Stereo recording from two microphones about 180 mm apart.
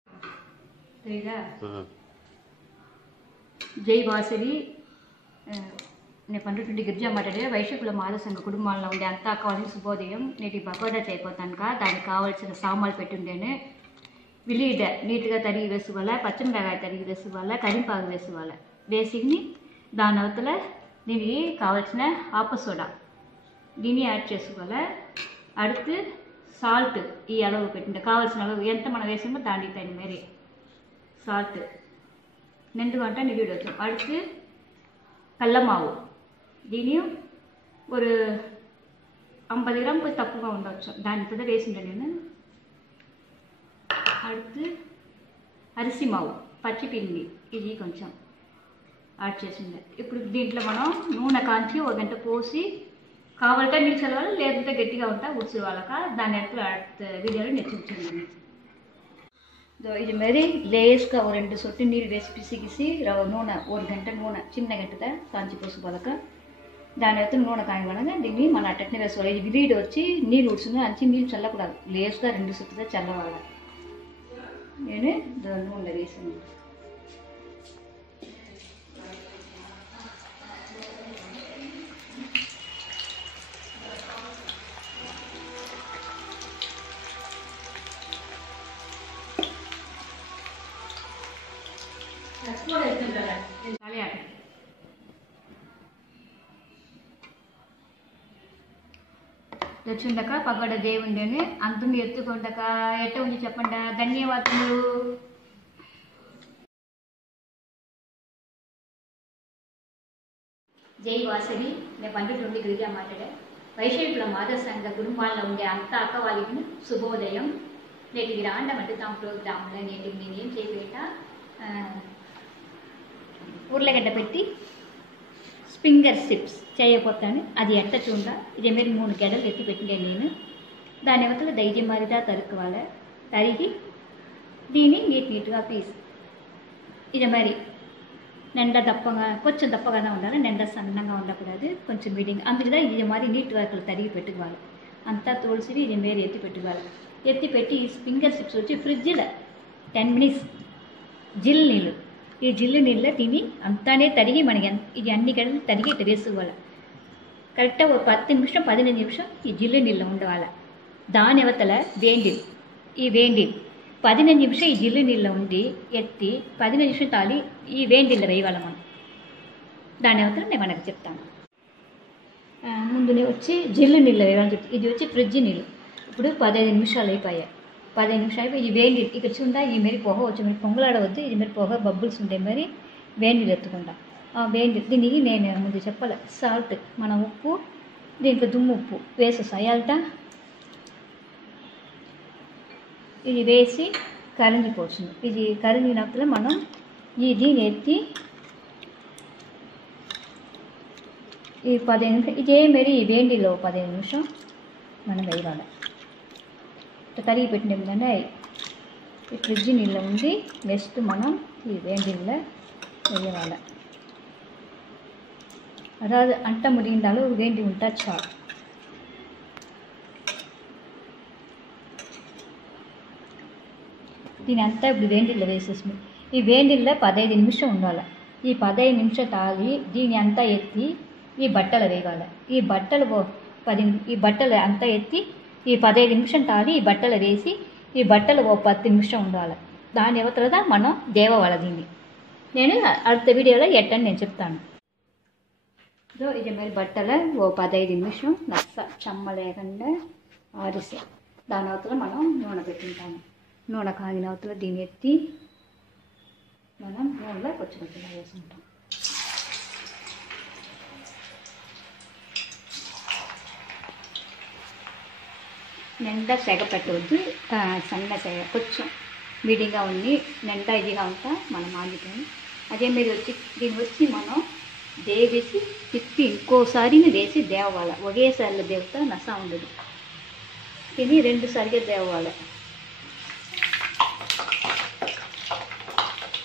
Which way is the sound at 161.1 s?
90° left.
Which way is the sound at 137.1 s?
85° left.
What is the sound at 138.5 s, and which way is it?
A woman's voice, 90° left.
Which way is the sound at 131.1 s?
75° left (ahead or behind).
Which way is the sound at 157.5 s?
75° left (ahead or behind).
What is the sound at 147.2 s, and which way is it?
A woman's voice, 90° left.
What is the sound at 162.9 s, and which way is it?
A woman's voice, 55° left (ahead or behind).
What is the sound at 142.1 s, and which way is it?
A woman's voice, 90° left.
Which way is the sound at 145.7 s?
85° left.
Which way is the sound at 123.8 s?
85° left.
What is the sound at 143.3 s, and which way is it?
A woman's voice, 90° left.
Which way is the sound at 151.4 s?
70° left (ahead or behind).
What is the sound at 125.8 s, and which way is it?
A woman's voice, 90° left.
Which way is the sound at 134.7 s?
70° left (ahead or behind).